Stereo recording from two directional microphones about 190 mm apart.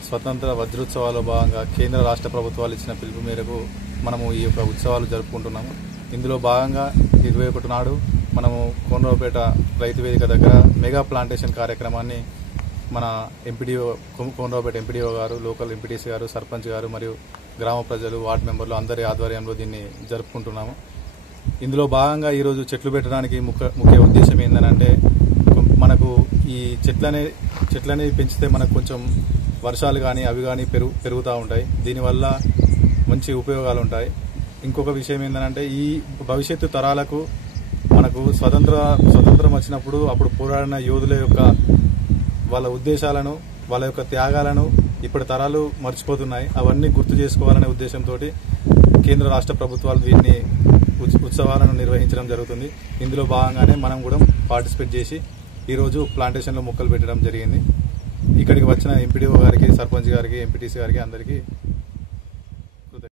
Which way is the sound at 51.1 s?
30° right (ahead or behind).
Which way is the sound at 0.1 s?
30° right (ahead or behind).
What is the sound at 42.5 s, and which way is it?
A man's voice, 30° right (ahead or behind).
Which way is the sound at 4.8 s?
30° right (ahead or behind).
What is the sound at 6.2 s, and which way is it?
Speech, 30° right (ahead or behind).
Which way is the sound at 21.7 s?
30° right (ahead or behind).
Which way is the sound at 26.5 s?
30° right (ahead or behind).